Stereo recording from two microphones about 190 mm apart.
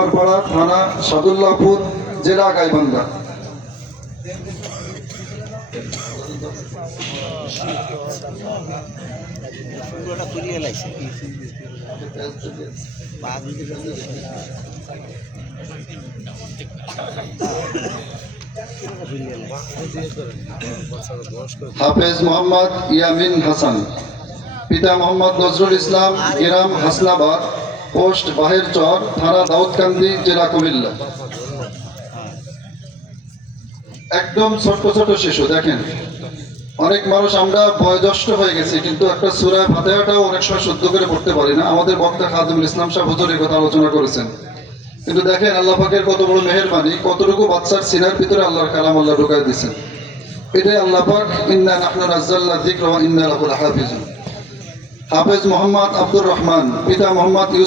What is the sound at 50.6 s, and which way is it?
A man's voice, 70° left (ahead or behind).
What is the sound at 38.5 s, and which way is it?
A man's voice, 75° left (ahead or behind).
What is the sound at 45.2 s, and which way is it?
A man's voice, 70° left (ahead or behind).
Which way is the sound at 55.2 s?
75° left (ahead or behind).